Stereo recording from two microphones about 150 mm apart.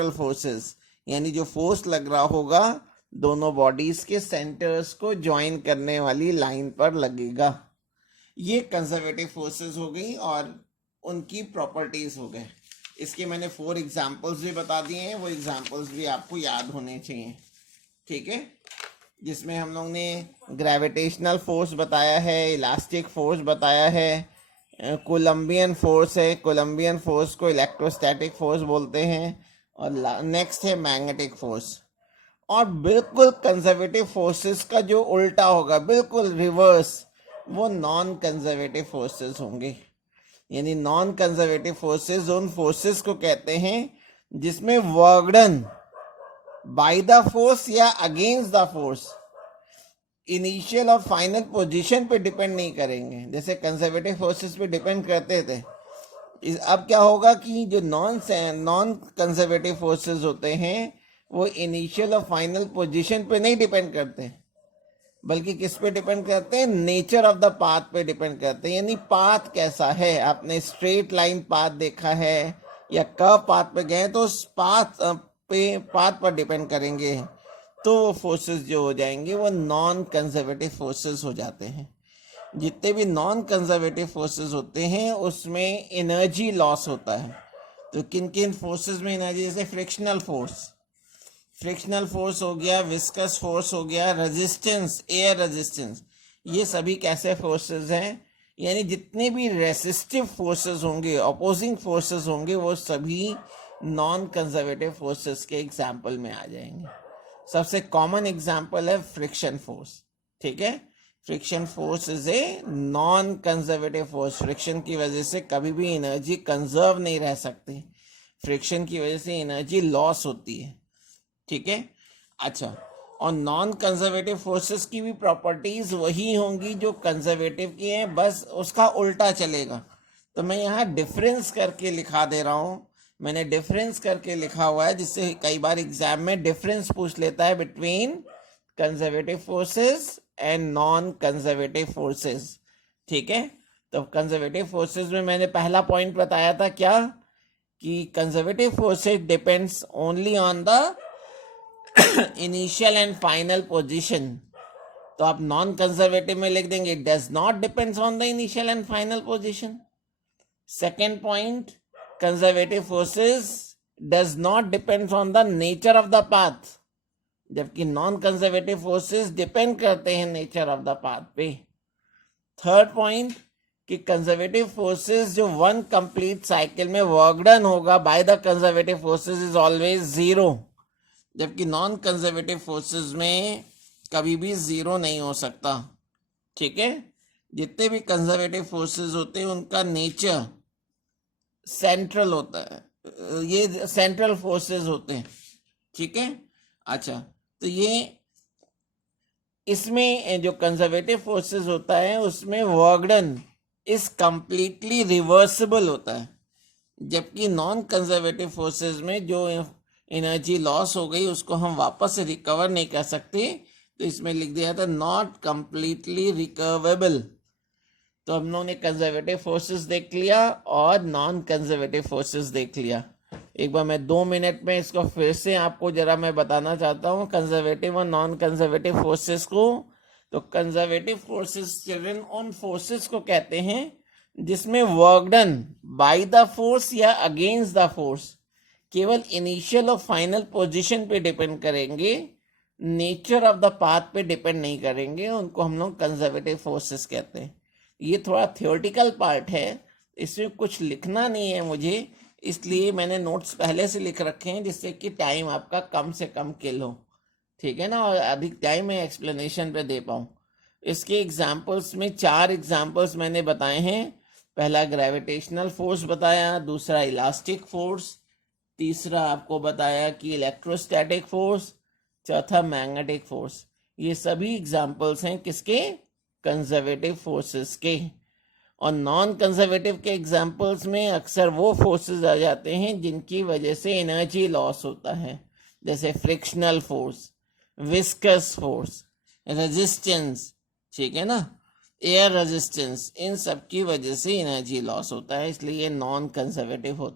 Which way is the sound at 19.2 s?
50° right (ahead or behind).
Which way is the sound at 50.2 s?
50° right (ahead or behind).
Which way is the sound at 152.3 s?
45° right (ahead or behind).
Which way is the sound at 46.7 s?
50° right (ahead or behind).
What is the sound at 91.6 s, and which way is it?
Speech, 50° right (ahead or behind).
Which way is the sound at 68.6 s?
55° right (ahead or behind).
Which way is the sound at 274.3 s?
50° right (ahead or behind).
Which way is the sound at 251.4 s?
50° right (ahead or behind).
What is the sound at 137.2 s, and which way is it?
A man's voice, 50° right (ahead or behind).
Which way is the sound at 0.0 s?
50° right (ahead or behind).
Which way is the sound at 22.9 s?
55° right (ahead or behind).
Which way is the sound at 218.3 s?
45° right (ahead or behind).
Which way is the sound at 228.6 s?
45° right (ahead or behind).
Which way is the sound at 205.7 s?
45° right (ahead or behind).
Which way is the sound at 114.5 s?
50° right (ahead or behind).